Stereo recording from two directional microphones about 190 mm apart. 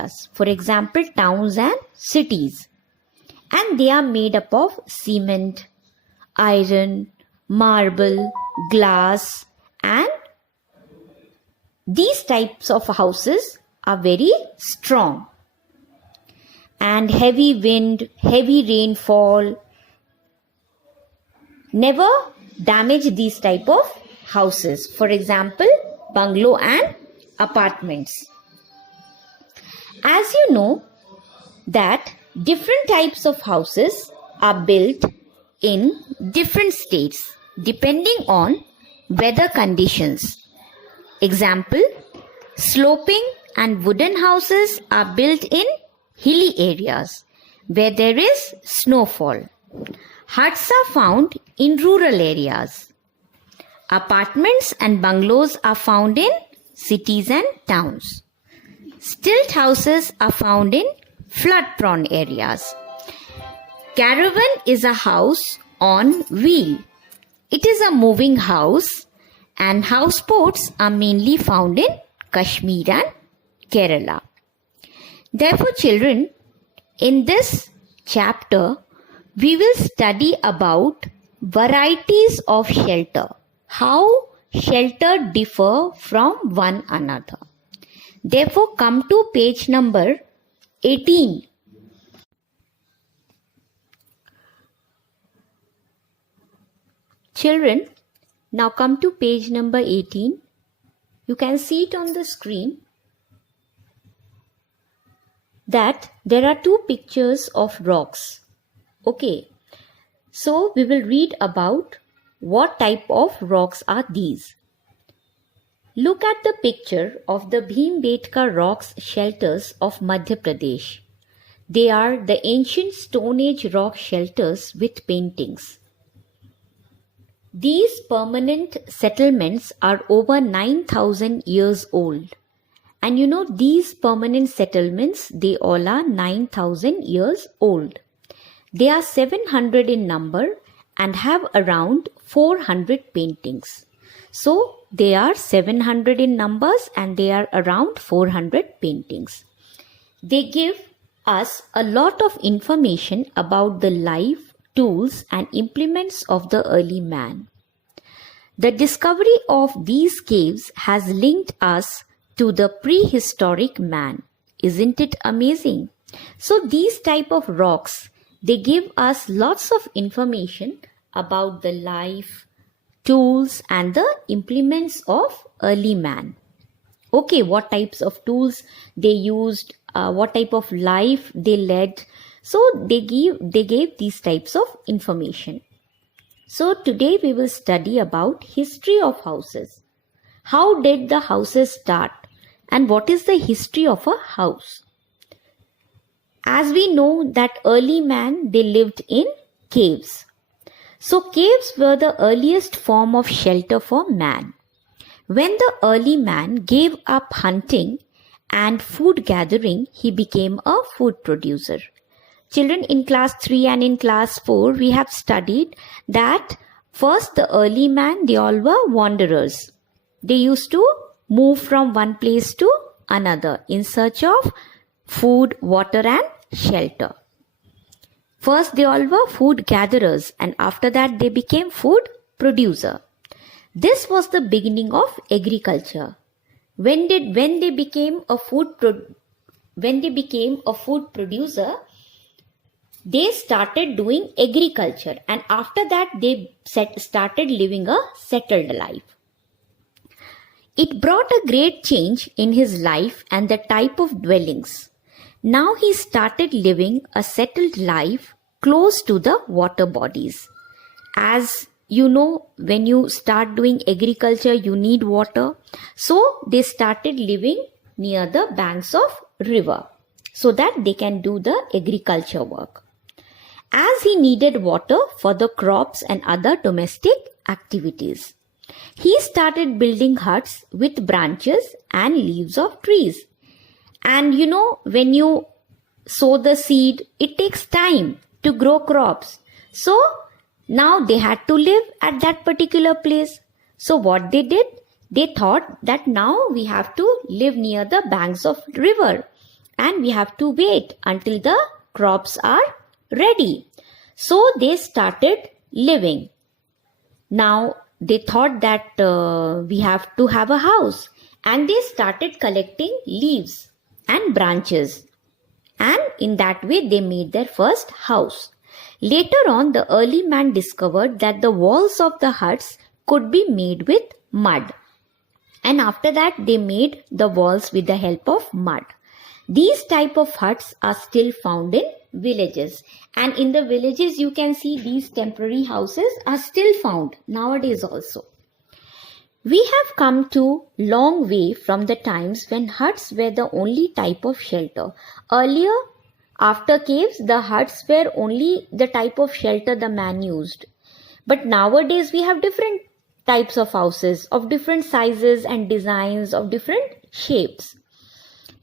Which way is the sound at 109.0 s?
30° right (ahead or behind).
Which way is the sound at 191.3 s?
30° right (ahead or behind).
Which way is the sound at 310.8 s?
35° right (ahead or behind).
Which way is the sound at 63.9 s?
55° right (ahead or behind).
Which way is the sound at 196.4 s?
40° right (ahead or behind).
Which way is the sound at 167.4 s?
40° right (ahead or behind).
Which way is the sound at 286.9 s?
40° right (ahead or behind).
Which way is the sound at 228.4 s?
45° right (ahead or behind).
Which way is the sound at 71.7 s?
50° right (ahead or behind).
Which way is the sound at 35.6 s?
55° right (ahead or behind).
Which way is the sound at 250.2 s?
50° right (ahead or behind).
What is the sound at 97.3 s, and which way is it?
A woman's voice, 45° right (ahead or behind).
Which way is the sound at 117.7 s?
40° right (ahead or behind).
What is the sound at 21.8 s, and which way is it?
A woman's voice, 35° right (ahead or behind).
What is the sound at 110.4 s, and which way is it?
A woman's voice, 30° right (ahead or behind).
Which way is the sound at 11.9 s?
40° right (ahead or behind).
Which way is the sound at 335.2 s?
25° right (ahead or behind).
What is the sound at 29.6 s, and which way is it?
A woman's voice, 40° right (ahead or behind).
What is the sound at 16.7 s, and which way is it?
A woman's voice, 40° right (ahead or behind).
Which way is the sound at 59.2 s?
55° right (ahead or behind).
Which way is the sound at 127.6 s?
40° right (ahead or behind).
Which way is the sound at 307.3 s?
35° right (ahead or behind).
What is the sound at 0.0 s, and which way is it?
A woman's voice, 40° right (ahead or behind).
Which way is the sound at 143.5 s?
40° right (ahead or behind).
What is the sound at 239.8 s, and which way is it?
A woman's voice, 45° right (ahead or behind).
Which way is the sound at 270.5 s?
35° right (ahead or behind).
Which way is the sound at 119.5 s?
35° right (ahead or behind).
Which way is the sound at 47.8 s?
55° right (ahead or behind).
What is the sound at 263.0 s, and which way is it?
A woman's voice, 50° right (ahead or behind).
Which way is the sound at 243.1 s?
30° right (ahead or behind).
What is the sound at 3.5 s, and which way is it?
A woman's voice, 40° right (ahead or behind).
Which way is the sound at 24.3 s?
40° right (ahead or behind).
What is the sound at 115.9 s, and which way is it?
Speech, 30° right (ahead or behind).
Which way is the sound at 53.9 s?
60° right (ahead or behind).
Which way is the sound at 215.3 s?
45° right (ahead or behind).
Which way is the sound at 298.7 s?
40° right (ahead or behind).